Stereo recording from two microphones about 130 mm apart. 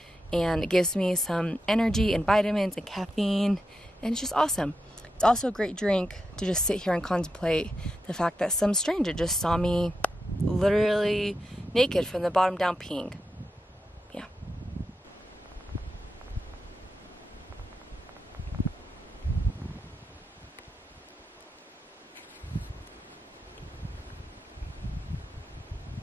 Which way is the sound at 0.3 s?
5° left (ahead or behind).